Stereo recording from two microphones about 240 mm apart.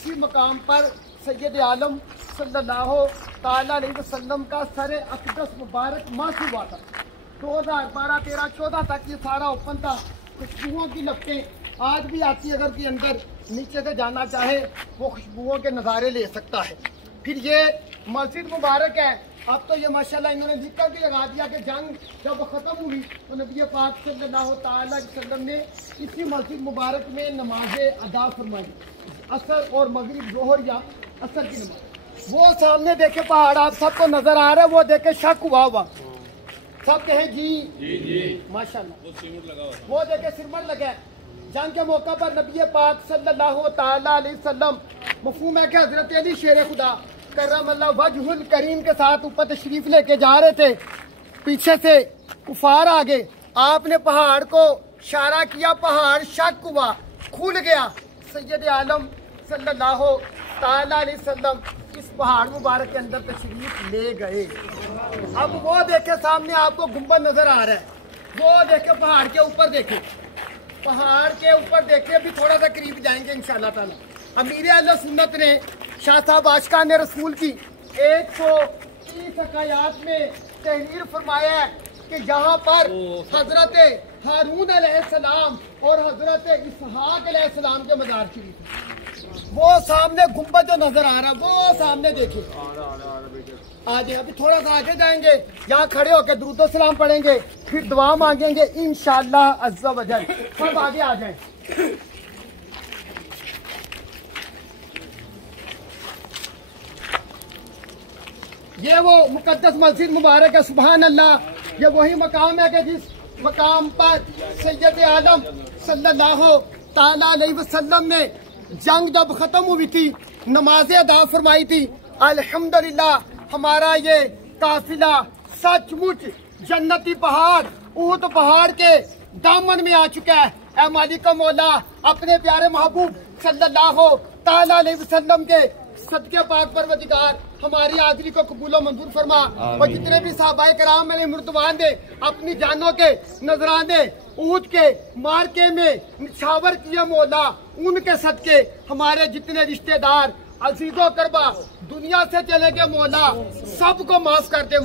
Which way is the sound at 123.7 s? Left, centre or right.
Centre.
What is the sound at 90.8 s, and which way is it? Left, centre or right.
A man's voice, left.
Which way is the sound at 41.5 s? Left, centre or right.
Right.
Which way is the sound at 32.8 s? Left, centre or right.
Centre.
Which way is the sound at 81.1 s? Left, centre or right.
Centre.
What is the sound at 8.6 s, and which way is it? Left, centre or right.
Speech, centre.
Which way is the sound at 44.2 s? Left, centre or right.
Centre.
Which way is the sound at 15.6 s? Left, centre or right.
Centre.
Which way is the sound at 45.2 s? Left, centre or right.
Right.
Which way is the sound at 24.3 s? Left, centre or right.
Right.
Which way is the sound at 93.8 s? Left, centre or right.
Left.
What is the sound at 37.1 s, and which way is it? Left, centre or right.
Speech, right.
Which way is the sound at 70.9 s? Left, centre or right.
Left.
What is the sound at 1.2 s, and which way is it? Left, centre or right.
A man's voice, left.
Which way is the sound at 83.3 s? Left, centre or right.
Left.